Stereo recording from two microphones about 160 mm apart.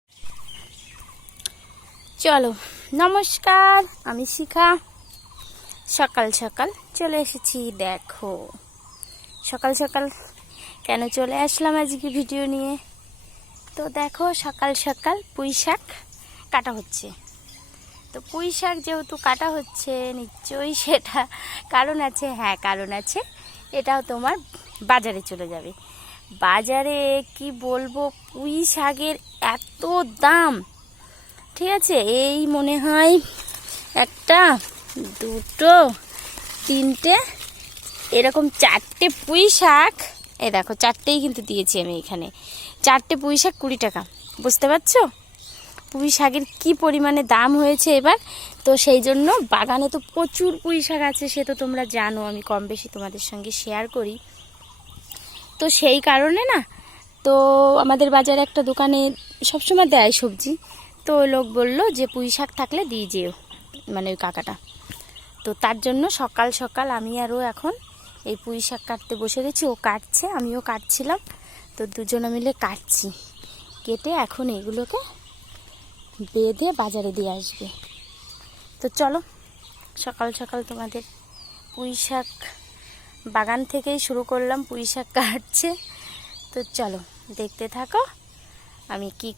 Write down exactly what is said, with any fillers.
চলো নমস্কার, আমি শিখা। সকাল সকাল চলে এসেছি। দেখো সকাল সকাল কেন চলে আসলাম আজকে ভিডিও নিয়ে। তো দেখো সকাল সকাল পুঁই শাক কাটা হচ্ছে। তো পুঁই শাক যেহেতু কাটা হচ্ছে নিশ্চয়ই সেটা কারণ আছে। হ্যাঁ কারণ আছে, এটাও তোমার বাজারে চলে যাবে। বাজারে কি বলবো, পুঁই শাকের এত দাম, ঠিক আছে। এই মনে হয় একটা দুটো তিনটে এরকম চারটে পুঁই শাক, এই দেখো চারটেই কিন্তু দিয়েছি আমি এখানে। চারটে পুঁই শাক কুড়ি টাকা, বুঝতে পারছো পুঁই শাকের কী পরিমাণে দাম হয়েছে এবার। তো সেই জন্য বাগানে তো প্রচুর পুঁই শাক আছে, সে তো তোমরা জানো, আমি কম বেশি তোমাদের সঙ্গে শেয়ার করি। তো সেই কারণে না, তো আমাদের বাজারে একটা দোকানে সবসময় দেয় সবজি। তো ওই লোক বললো যে পুঁই শাক থাকলে দিয়ে যেও, মানে ওই কাকাটা। তো তার জন্য সকাল সকাল আমি আরও এখন এই পুঁই শাক কাটতে বসে গেছি। ও কাটছে, আমিও কাটছিলাম। তো দুজনে মিলে কাটছি, কেটে এখন এগুলোকে বেঁধে বাজারে দিয়ে আসবে। তো চলো সকাল সকাল তোমাদের পুঁই শাক বাগান থেকেই শুরু করলাম, পুঁই শাক কাটছে। তো চলো দেখতে থাকো আমি কি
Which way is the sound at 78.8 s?
20° right (ahead or behind).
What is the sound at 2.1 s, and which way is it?
Speech, centre (ahead or behind).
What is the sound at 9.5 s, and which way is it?
Speech, 15° right (ahead or behind).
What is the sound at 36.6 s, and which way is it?
A woman's voice, 20° right (ahead or behind).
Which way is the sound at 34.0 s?
20° right (ahead or behind).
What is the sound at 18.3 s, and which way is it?
Speech, 5° left (ahead or behind).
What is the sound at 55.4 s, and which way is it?
Speech, 15° right (ahead or behind).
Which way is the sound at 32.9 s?
25° right (ahead or behind).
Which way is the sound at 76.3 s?
30° right (ahead or behind).